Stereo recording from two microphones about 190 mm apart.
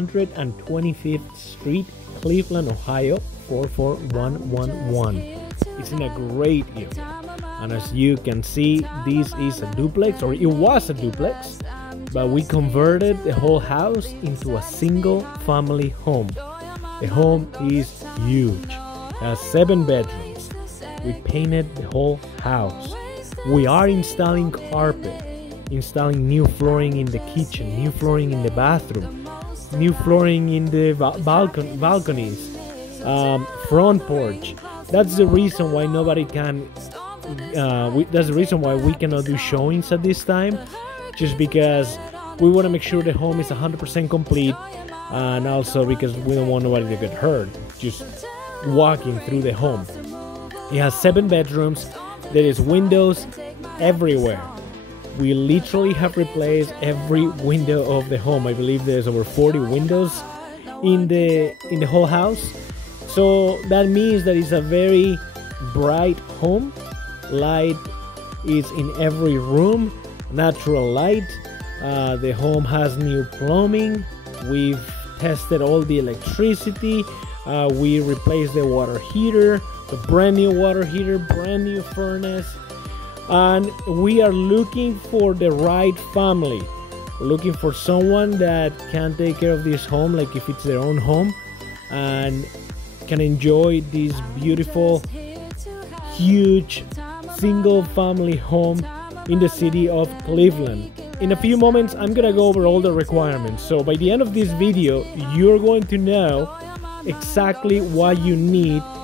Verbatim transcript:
one hundred twenty-fifth Street, Cleveland, Ohio four four one one one. It's in a great area, and as you can see, this is a duplex, or it was a duplex, but we converted the whole house into a single family home. The home is huge, it has seven bedrooms. We painted the whole house. We are installing carpet, installing new flooring in the kitchen, new flooring in the bathroom, new flooring in the balcon balconies, um, front porch. That's the reason why nobody can, uh, we, that's the reason why we cannot do showings at this time, just because we want to make sure the home is one hundred percent complete, and also because we don't want nobody to get hurt just walking through the home. It has seven bedrooms, there is windows everywhere. We literally have replaced every window of the home. I believe there's over forty windows in the in the whole house. So that means that it's a very bright home. Light is in every room, natural light. Uh, the home has new plumbing. We've tested all the electricity. Uh, we replaced the water heater, the brand new water heater, brand new furnace. And we are looking for the right family. We're looking for someone that can take care of this home like if it's their own home, and can enjoy this beautiful, huge, single family home in the city of Cleveland. In a few moments, I'm gonna go over all the requirements. So by the end of this video, you're going to know exactly what you need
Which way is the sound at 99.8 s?
35° left (ahead or behind).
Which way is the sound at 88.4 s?
35° left (ahead or behind).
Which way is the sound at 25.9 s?
35° left (ahead or behind).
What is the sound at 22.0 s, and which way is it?
Speech, 35° left (ahead or behind).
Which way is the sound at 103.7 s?
35° left (ahead or behind).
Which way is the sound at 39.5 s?
40° left (ahead or behind).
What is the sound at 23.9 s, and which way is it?
Speech, 45° left (ahead or behind).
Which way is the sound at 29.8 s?
35° left (ahead or behind).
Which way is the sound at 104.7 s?
45° left (ahead or behind).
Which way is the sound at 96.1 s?
35° left (ahead or behind).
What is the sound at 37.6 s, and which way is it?
Speech, 35° left (ahead or behind).